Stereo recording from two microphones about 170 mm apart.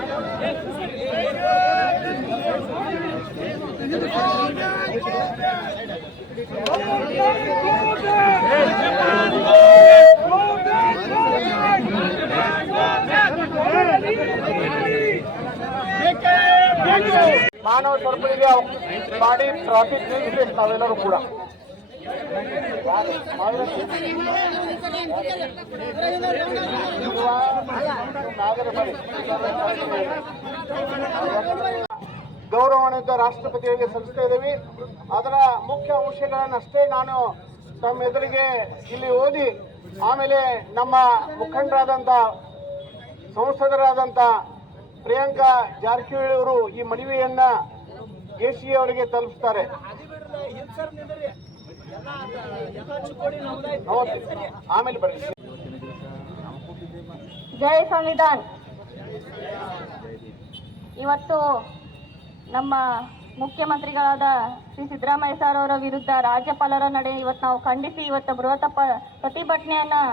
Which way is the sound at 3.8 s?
15° left (ahead or behind).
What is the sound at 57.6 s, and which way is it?
A woman's voice, 25° right (ahead or behind).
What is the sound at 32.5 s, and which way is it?
A man's voice, 20° right (ahead or behind).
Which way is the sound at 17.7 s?
25° right (ahead or behind).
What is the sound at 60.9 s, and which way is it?
A woman's voice, 25° right (ahead or behind).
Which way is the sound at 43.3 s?
20° right (ahead or behind).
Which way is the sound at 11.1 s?
15° left (ahead or behind).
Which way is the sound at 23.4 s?
25° right (ahead or behind).